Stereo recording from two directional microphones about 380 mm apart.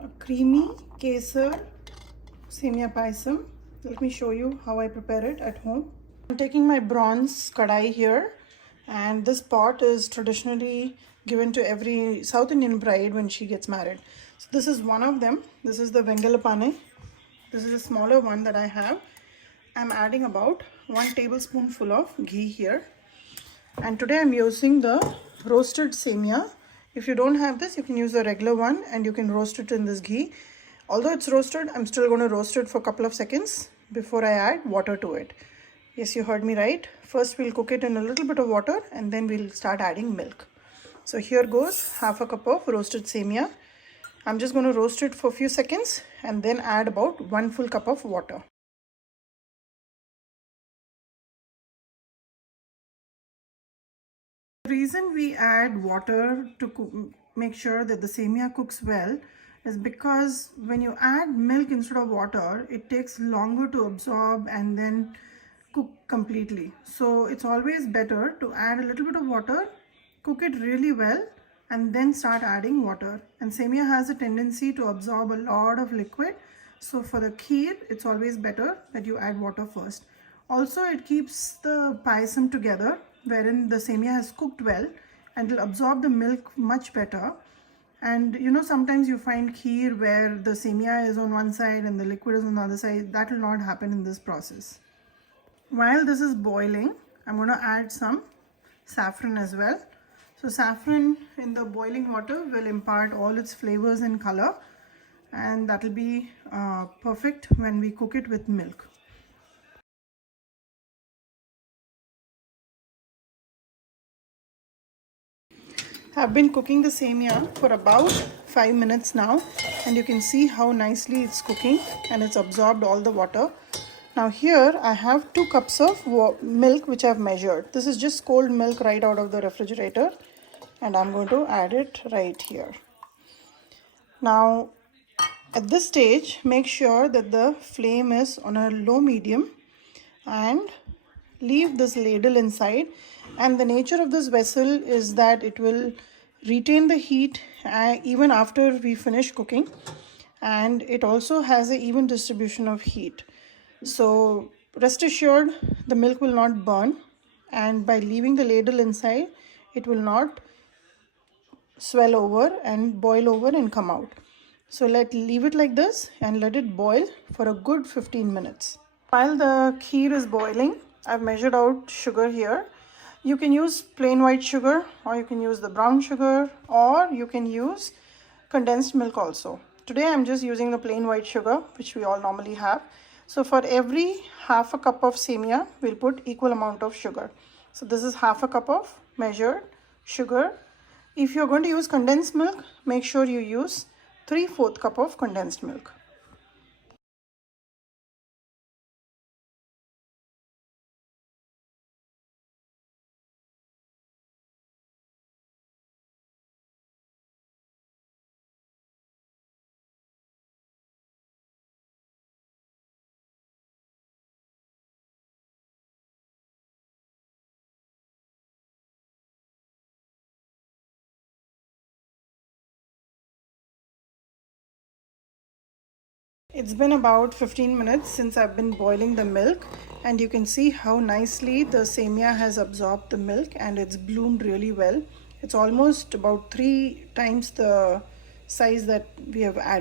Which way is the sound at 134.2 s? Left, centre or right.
Centre.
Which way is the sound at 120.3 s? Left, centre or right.
Centre.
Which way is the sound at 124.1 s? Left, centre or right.
Centre.